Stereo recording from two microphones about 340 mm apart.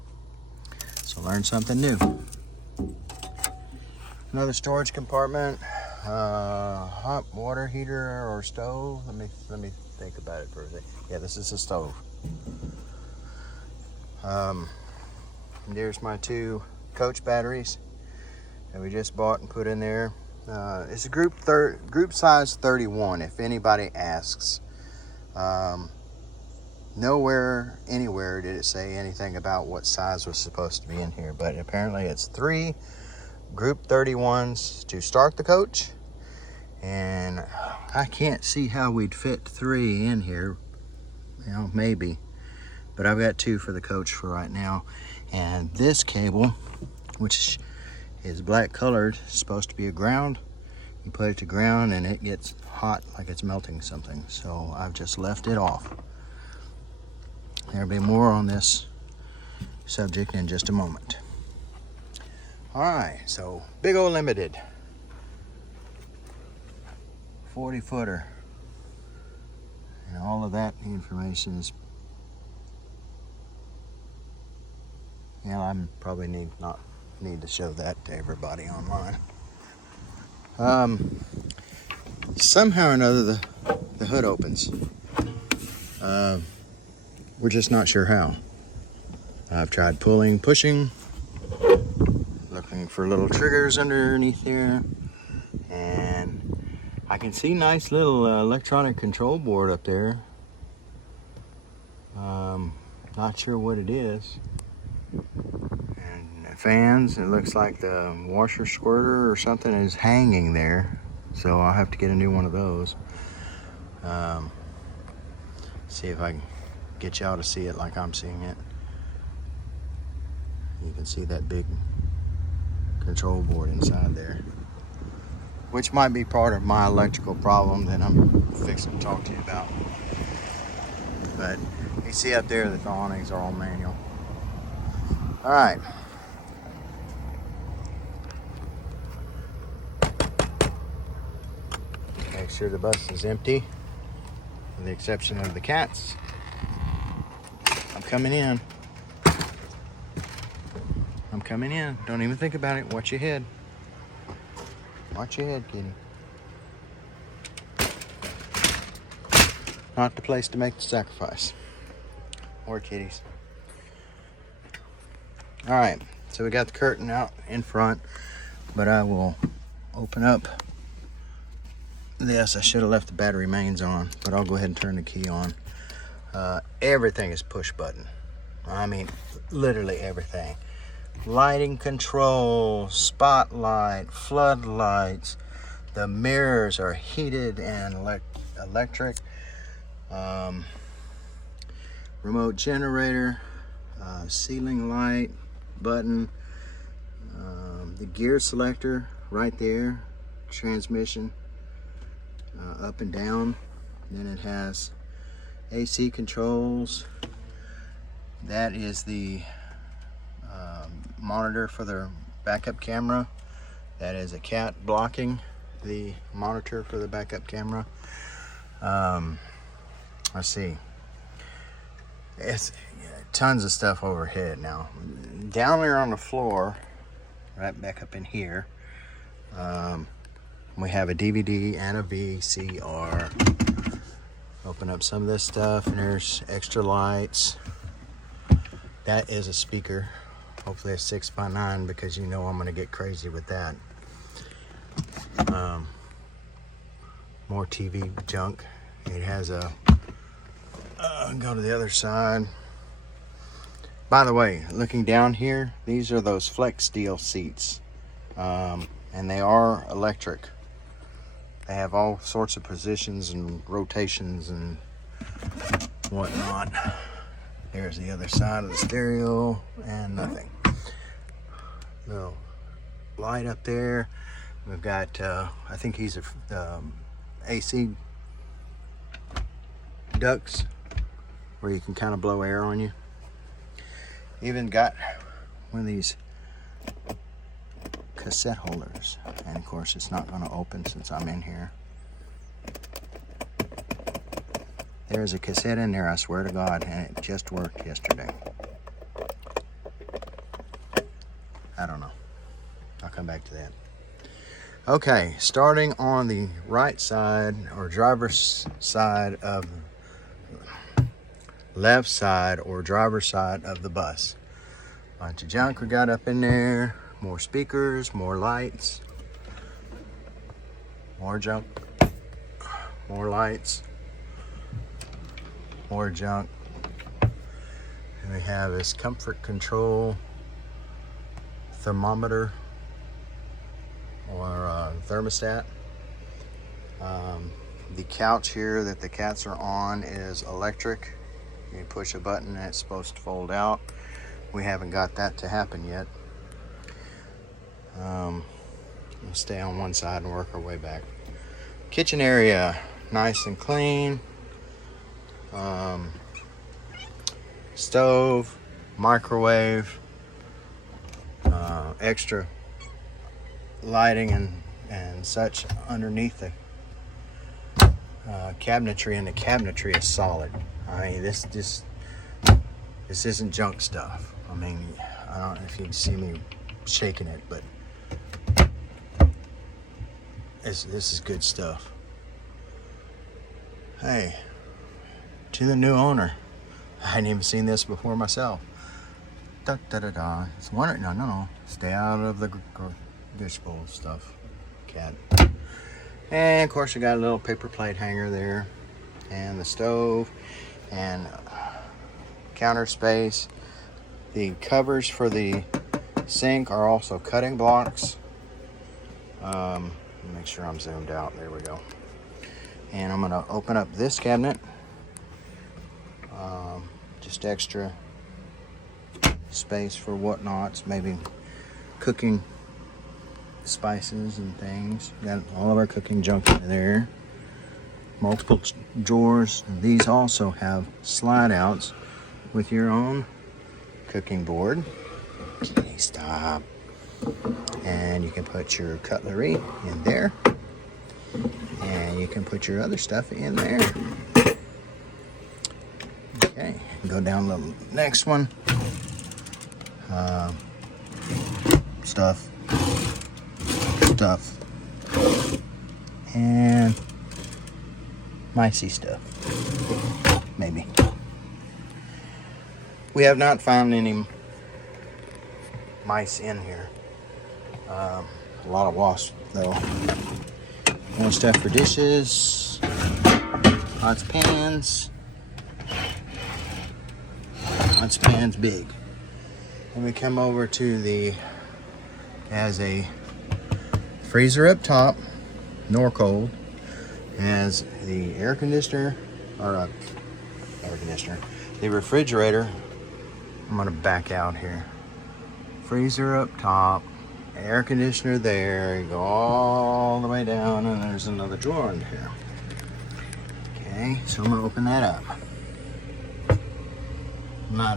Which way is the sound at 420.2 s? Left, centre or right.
Centre.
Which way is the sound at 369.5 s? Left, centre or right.
Centre.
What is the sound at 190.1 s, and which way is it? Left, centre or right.
Speech, centre.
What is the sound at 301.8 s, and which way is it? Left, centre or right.
Speech, centre.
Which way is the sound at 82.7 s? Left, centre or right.
Centre.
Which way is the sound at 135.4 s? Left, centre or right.
Centre.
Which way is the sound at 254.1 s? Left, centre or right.
Centre.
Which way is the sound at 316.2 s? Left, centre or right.
Centre.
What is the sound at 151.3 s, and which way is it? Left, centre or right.
Speech, centre.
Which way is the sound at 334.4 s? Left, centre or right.
Centre.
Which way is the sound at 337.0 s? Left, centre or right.
Centre.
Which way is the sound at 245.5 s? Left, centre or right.
Centre.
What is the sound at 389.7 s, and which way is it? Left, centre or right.
Speech, centre.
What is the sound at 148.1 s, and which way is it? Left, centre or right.
Speech, centre.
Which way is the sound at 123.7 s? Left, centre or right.
Right.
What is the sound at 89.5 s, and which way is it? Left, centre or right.
Speech, right.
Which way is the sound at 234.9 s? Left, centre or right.
Centre.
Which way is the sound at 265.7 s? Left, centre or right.
Centre.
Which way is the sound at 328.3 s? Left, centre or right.
Centre.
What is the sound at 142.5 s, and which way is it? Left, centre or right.
Speech, centre.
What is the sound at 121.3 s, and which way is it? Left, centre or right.
Speech, centre.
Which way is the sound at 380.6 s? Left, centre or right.
Centre.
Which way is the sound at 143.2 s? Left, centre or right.
Centre.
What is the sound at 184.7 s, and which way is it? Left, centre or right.
Speech, centre.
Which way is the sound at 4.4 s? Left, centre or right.
Centre.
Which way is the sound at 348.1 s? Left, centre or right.
Centre.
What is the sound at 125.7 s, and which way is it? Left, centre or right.
Speech, centre.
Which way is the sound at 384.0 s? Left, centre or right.
Right.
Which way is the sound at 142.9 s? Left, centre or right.
Left.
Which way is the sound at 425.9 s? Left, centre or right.
Centre.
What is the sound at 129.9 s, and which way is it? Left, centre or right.
Wind noise, left.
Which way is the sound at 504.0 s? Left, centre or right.
Centre.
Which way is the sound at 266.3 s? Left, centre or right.
Centre.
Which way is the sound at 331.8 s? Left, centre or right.
Centre.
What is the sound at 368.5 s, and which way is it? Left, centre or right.
Speech, centre.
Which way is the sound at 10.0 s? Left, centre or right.
Centre.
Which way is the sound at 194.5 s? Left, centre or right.
Centre.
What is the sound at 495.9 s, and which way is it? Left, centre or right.
Speech, centre.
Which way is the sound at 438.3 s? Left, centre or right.
Centre.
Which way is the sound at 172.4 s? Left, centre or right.
Right.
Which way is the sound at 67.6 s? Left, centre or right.
Centre.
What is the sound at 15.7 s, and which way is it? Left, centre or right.
Speech, centre.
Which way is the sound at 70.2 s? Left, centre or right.
Centre.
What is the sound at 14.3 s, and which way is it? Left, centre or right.
Chicken, centre.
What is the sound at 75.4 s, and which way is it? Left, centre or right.
Speech, centre.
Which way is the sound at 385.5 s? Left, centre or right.
Centre.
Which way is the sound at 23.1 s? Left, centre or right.
Centre.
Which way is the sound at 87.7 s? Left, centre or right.
Right.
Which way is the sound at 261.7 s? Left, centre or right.
Centre.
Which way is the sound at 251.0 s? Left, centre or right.
Centre.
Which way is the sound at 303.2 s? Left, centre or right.
Right.